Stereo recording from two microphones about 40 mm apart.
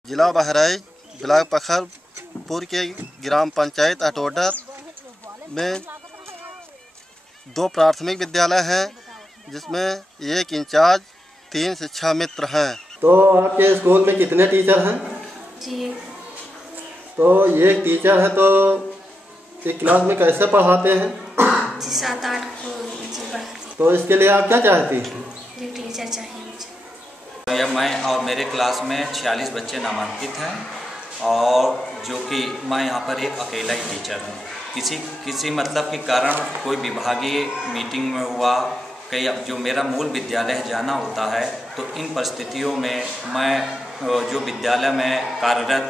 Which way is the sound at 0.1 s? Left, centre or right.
Centre.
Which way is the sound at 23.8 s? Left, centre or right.
Right.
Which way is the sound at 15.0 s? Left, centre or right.
Centre.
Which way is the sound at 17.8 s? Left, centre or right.
Right.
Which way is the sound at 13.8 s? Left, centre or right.
Right.